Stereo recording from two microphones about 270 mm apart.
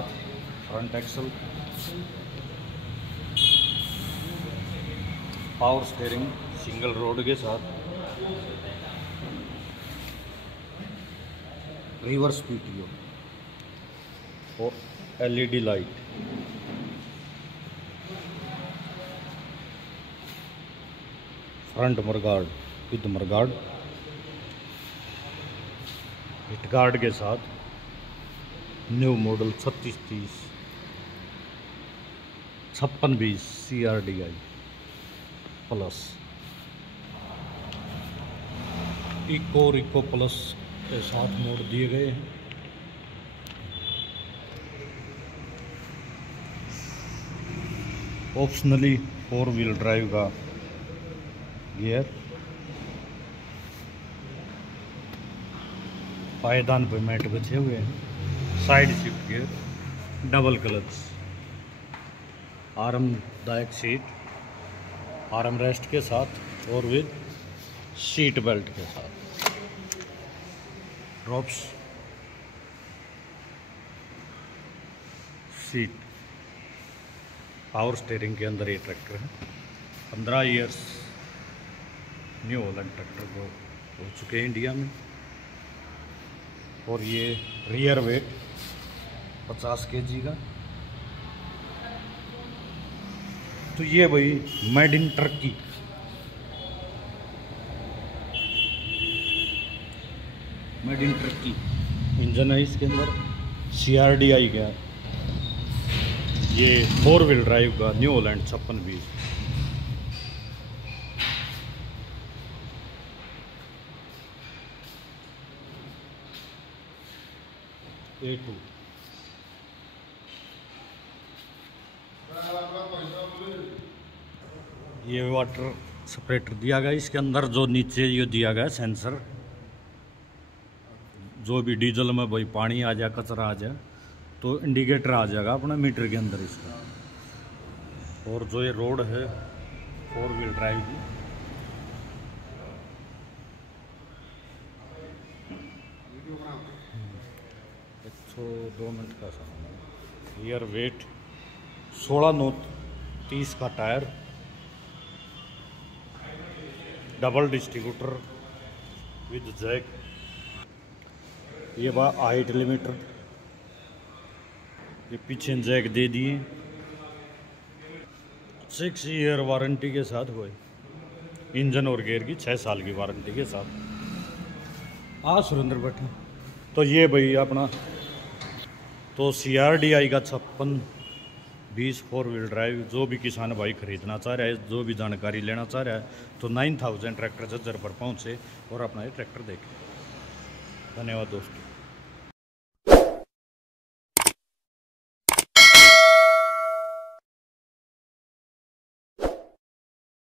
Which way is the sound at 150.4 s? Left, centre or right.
Centre.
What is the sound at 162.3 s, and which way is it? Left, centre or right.
A man's voice, left.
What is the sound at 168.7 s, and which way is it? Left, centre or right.
Speech, centre.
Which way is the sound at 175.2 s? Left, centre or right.
Centre.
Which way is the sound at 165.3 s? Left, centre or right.
Centre.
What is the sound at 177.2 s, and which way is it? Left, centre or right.
A man's voice, centre.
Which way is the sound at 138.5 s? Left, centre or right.
Centre.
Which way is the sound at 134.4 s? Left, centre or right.
Centre.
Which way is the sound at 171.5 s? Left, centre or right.
Centre.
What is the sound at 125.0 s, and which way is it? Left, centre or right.
A man's voice, centre.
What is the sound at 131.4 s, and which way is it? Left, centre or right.
A man's voice, centre.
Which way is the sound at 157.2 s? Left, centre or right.
Centre.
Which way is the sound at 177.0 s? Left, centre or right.
Right.